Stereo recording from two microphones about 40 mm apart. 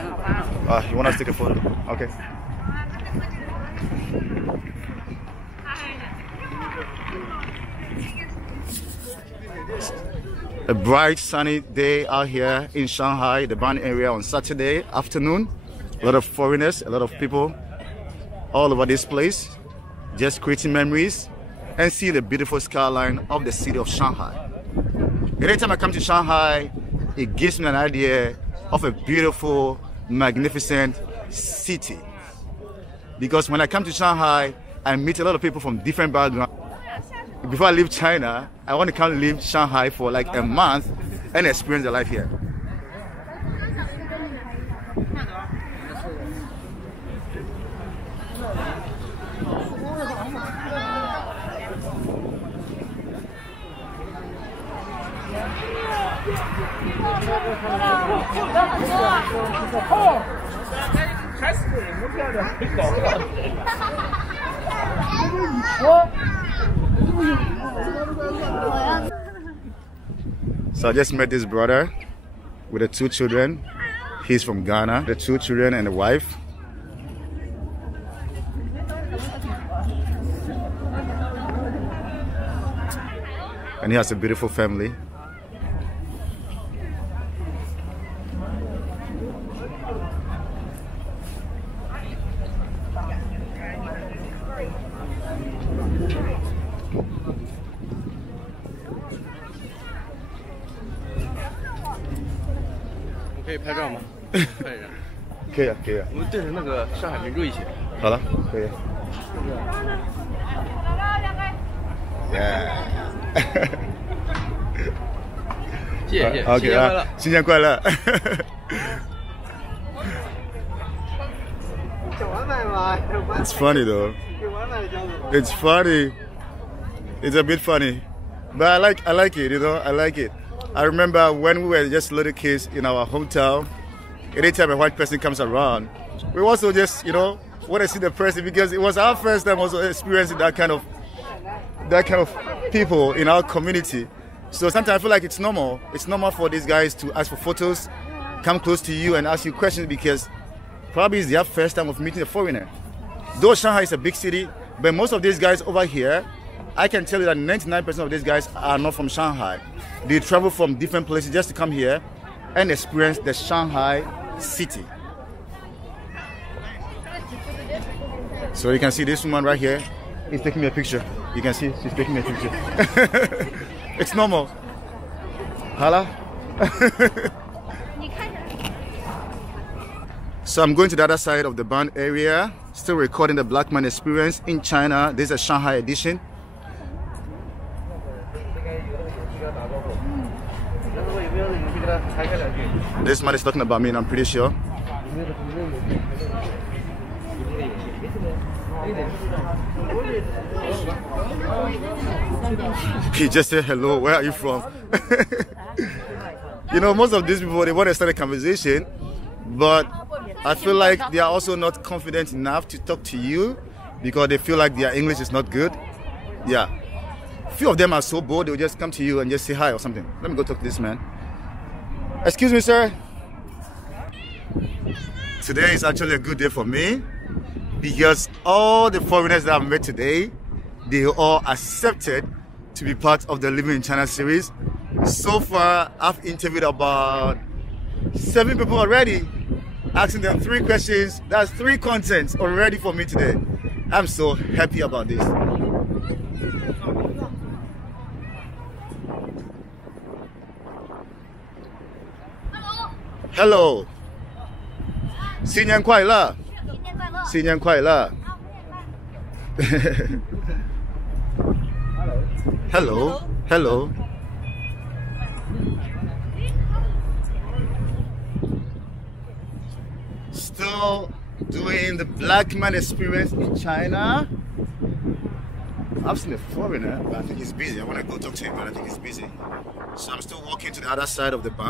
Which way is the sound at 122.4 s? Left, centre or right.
Centre.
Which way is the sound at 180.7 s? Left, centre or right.
Centre.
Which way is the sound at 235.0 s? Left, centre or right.
Centre.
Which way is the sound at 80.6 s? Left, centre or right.
Centre.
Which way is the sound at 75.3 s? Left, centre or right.
Right.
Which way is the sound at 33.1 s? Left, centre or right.
Centre.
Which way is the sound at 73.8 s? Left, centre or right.
Centre.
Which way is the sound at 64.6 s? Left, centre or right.
Centre.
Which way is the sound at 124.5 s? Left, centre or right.
Centre.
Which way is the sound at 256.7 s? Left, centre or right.
Left.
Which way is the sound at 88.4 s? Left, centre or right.
Left.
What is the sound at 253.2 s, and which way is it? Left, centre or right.
Speech, centre.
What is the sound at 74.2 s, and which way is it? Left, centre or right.
Speech, centre.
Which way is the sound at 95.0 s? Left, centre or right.
Centre.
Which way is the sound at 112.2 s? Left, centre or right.
Centre.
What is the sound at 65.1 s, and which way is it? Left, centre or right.
Children playing, centre.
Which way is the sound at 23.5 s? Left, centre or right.
Centre.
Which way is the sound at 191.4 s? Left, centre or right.
Left.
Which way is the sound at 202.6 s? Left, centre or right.
Centre.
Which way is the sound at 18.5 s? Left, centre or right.
Centre.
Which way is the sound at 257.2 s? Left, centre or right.
Centre.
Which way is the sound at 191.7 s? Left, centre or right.
Left.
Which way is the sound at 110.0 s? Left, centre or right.
Centre.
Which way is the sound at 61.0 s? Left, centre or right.
Left.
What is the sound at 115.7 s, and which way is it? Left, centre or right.
Speech, centre.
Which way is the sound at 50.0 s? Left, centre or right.
Centre.